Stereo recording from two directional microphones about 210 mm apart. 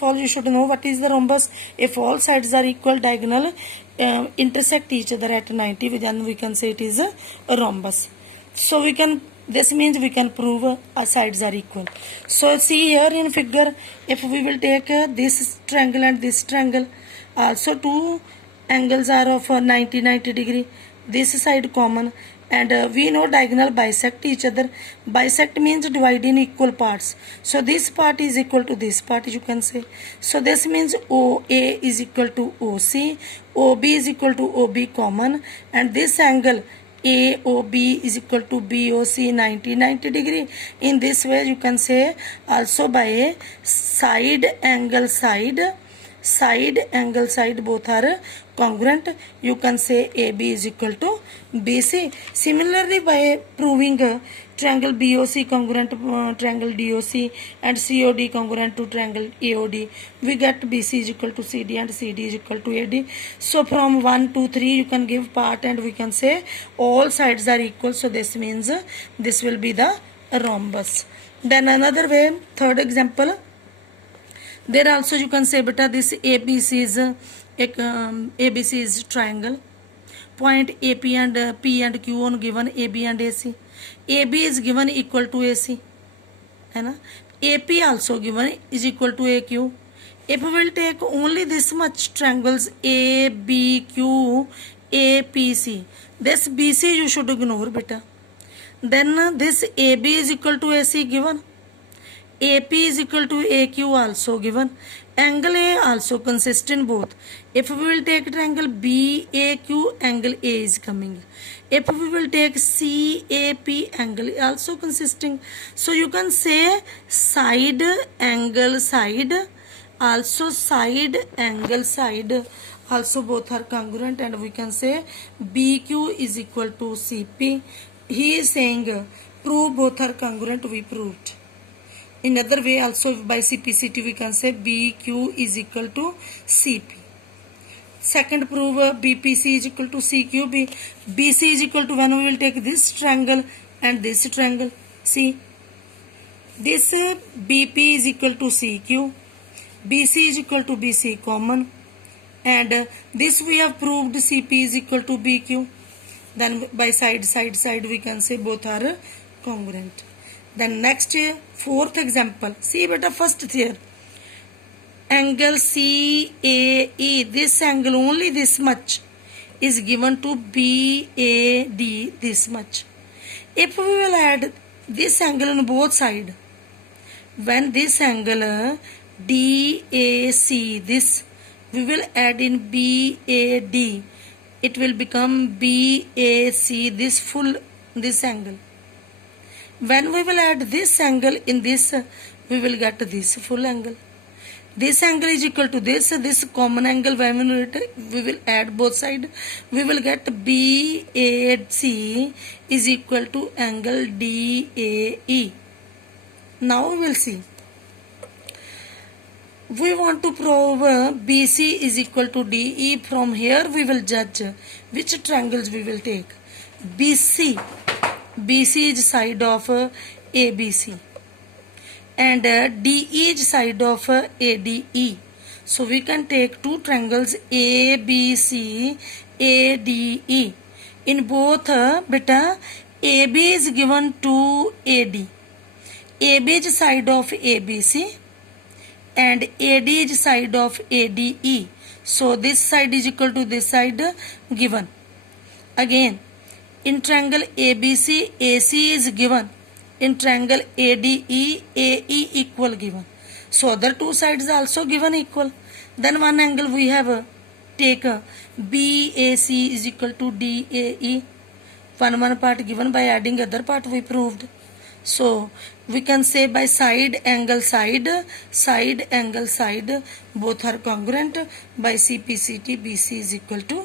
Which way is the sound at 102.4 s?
55° right (ahead or behind).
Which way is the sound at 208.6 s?
50° right (ahead or behind).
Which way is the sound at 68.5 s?
50° right (ahead or behind).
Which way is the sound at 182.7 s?
50° right (ahead or behind).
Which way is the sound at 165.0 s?
50° right (ahead or behind).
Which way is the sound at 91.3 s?
55° right (ahead or behind).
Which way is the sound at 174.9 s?
50° right (ahead or behind).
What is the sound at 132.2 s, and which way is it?
A woman's voice, 45° right (ahead or behind).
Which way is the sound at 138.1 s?
45° right (ahead or behind).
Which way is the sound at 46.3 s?
55° right (ahead or behind).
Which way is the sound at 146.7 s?
35° right (ahead or behind).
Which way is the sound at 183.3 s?
50° right (ahead or behind).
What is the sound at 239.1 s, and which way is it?
Speech, 50° right (ahead or behind).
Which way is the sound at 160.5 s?
40° right (ahead or behind).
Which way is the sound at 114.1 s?
50° right (ahead or behind).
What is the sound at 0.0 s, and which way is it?
A woman's voice, 40° right (ahead or behind).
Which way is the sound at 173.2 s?
50° right (ahead or behind).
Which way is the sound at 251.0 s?
50° right (ahead or behind).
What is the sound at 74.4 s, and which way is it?
A woman's voice, 50° right (ahead or behind).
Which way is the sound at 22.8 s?
50° right (ahead or behind).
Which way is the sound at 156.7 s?
40° right (ahead or behind).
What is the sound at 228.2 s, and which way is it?
Speech, 50° right (ahead or behind).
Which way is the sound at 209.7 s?
50° right (ahead or behind).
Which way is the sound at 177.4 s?
50° right (ahead or behind).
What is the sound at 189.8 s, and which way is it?
A woman's voice, 45° right (ahead or behind).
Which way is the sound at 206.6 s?
45° right (ahead or behind).